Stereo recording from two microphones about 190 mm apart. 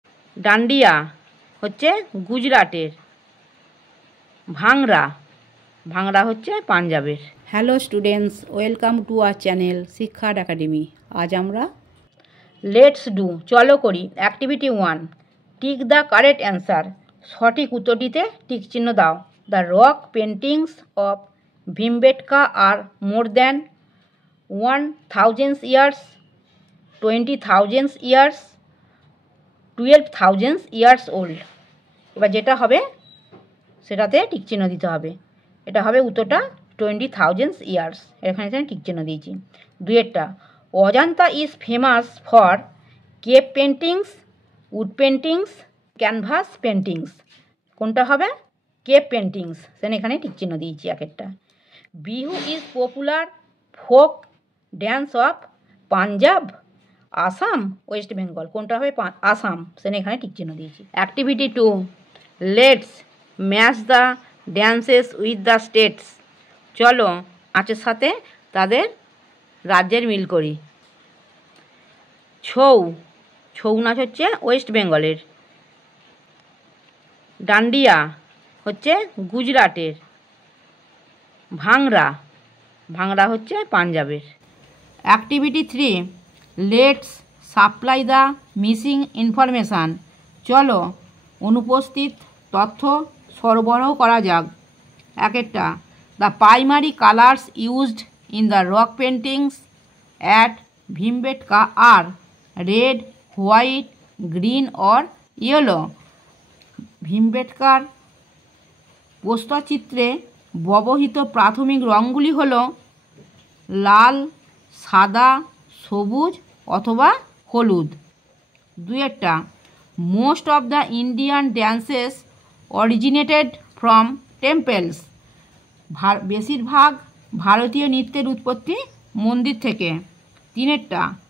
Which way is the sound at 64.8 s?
10° left (ahead or behind).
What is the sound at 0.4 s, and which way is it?
A woman's voice, 5° left (ahead or behind).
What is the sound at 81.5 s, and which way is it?
A woman's voice, 5° left (ahead or behind).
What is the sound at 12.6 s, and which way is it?
A woman's voice, 5° left (ahead or behind).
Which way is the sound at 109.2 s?
5° right (ahead or behind).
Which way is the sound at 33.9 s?
Centre (ahead or behind).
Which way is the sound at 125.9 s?
15° right (ahead or behind).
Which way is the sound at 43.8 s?
Centre (ahead or behind).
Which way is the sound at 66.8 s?
5° left (ahead or behind).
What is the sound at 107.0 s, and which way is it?
Speech, 15° right (ahead or behind).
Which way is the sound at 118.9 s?
5° right (ahead or behind).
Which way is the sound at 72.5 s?
5° left (ahead or behind).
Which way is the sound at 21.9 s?
Centre (ahead or behind).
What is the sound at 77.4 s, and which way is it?
A woman's voice, 5° left (ahead or behind).